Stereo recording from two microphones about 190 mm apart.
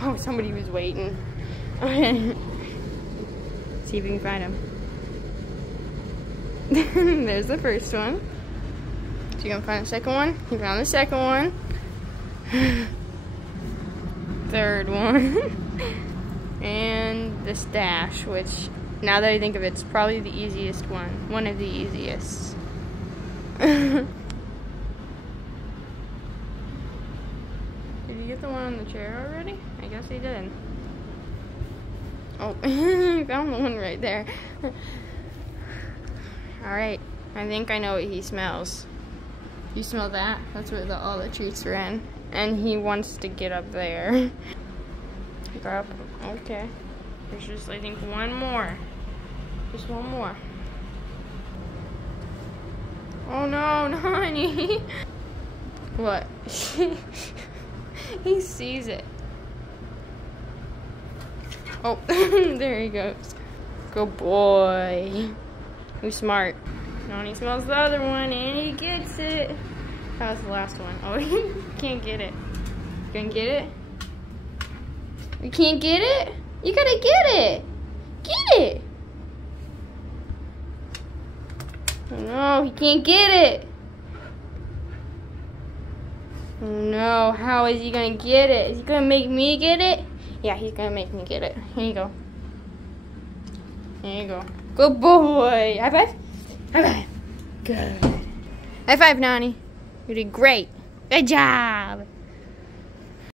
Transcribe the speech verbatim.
Oh, somebody was waiting. See if we can find him. There's the first one. So you're gonna find the second one? You found the second one. Third one. And the stash, which, now that I think of it, it's probably the easiest one. One of the easiest. Did you get the one on the chair already? I guess he did. Oh, I found the one right there. Alright, I think I know what he smells. You smell that? That's where the, all the treats are in. And he wants to get up there. Up. Okay. There's just, I think, one more. Just one more. Oh no, no, honey. What? He sees it. Oh, there he goes. Good boy. Who's smart? No, he smells the other one and he gets it. That was the last one. Oh, he can't get it. You gonna get it? You can't get it? You gotta get it. Get it. Oh no, he can't get it. Oh no, how is he gonna get it? Is he gonna make me get it? Yeah, he's gonna make me get it. Here you go. Here you go. Good boy. High five. High five. Good. High five, Nani. You did great. Good job.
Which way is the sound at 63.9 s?
Centre (ahead or behind).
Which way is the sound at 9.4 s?
Centre (ahead or behind).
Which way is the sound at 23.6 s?
5° left (ahead or behind).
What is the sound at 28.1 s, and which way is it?
Speech, 10° right (ahead or behind).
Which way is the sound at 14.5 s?
10° right (ahead or behind).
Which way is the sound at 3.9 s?
10° left (ahead or behind).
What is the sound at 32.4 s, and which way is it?
Speech, centre (ahead or behind).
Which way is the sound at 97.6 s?
40° left (ahead or behind).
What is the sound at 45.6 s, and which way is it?
Speech, 5° left (ahead or behind).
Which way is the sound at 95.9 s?
15° left (ahead or behind).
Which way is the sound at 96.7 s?
40° left (ahead or behind).